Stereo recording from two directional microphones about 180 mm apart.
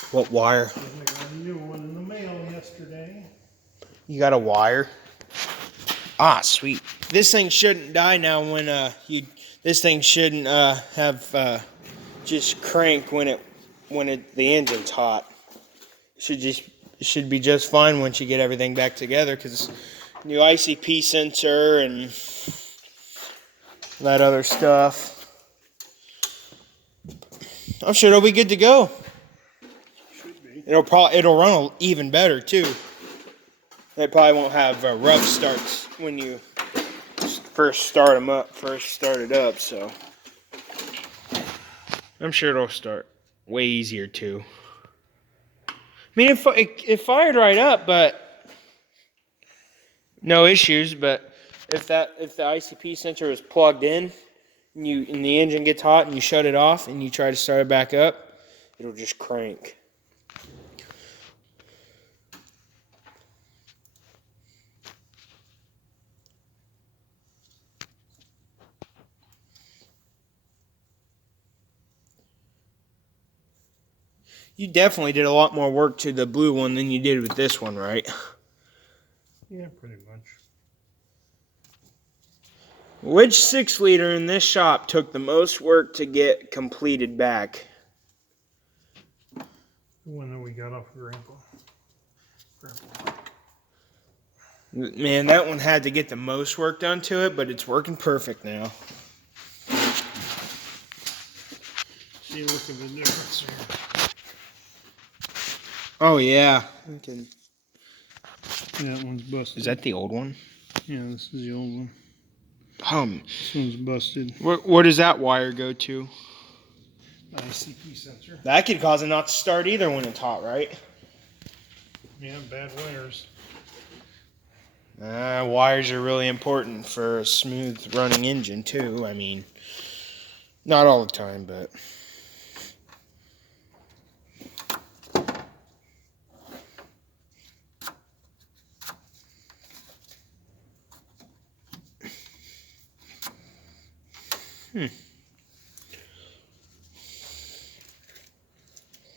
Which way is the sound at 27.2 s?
45° right (ahead or behind).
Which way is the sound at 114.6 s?
5° left (ahead or behind).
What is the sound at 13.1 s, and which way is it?
A man's voice, 30° right (ahead or behind).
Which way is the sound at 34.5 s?
85° right.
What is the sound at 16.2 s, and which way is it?
Speech, 20° right (ahead or behind).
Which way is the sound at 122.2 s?
45° left (ahead or behind).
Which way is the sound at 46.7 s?
25° left (ahead or behind).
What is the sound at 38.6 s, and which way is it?
Speech, 10° left (ahead or behind).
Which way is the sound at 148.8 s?
75° right (ahead or behind).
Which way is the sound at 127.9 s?
20° right (ahead or behind).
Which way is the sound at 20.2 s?
40° right (ahead or behind).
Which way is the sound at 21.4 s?
40° right (ahead or behind).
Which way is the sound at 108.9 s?
50° left (ahead or behind).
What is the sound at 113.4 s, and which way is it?
Speech, 60° left (ahead or behind).